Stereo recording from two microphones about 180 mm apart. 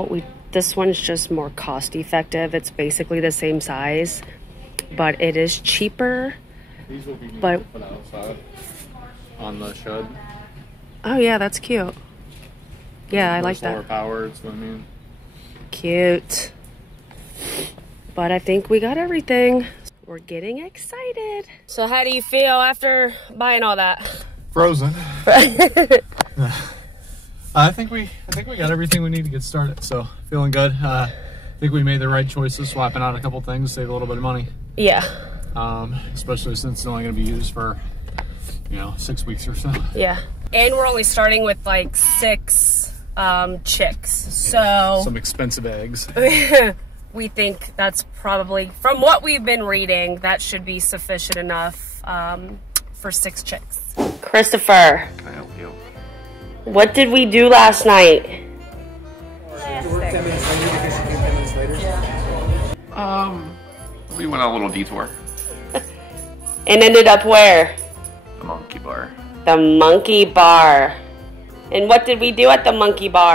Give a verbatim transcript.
We, this one's just more cost effective. It's basically the same size, but it is cheaper. These will be neat but, to put outside on the shed. Oh yeah, that's cute. Yeah, I like that. Solar powered swimming. Cute. But I think we got everything. We're getting excited. So how do you feel after buying all that? Frozen. I think we I think we got everything we need to get started. So feeling good. Uh, I think we made the right choices, swapping out a couple things, save a little bit of money. Yeah. Um, especially since it's only going to be used for, you know, six weeks or so. Yeah. And we're only starting with like six um, chicks. So yeah, some expensive eggs. We think that's probably, from what we've been reading, that should be sufficient enough um, for six chicks. Christopher. I help you. What did we do last night? Um, we went on a little detour. And ended up where? The monkey bar. The monkey bar. And what did we do at the monkey bar?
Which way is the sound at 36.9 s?
15° right (ahead or behind).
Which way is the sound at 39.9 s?
30° right (ahead or behind).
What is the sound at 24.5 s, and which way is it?
Speech, 20° right (ahead or behind).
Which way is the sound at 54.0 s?
Centre (ahead or behind).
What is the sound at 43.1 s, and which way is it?
Speech, 20° right (ahead or behind).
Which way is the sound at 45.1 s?
55° left (ahead or behind).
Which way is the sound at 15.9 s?
5° right (ahead or behind).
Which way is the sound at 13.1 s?
5° right (ahead or behind).